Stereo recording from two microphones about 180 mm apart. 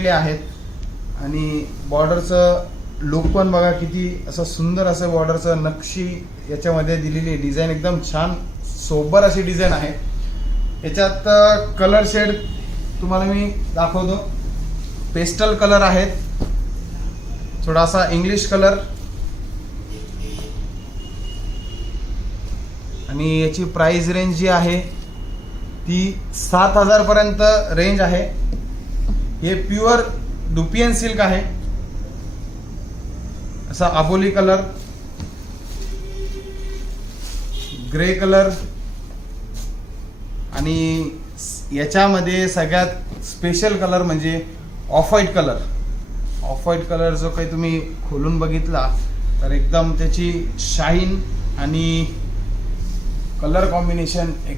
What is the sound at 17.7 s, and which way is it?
Speech, centre (ahead or behind).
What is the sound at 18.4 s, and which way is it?
Speech, centre (ahead or behind).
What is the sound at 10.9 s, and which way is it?
Speech, 10° left (ahead or behind).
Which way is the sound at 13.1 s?
15° left (ahead or behind).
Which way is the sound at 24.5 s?
15° left (ahead or behind).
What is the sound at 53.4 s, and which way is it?
A man's voice, centre (ahead or behind).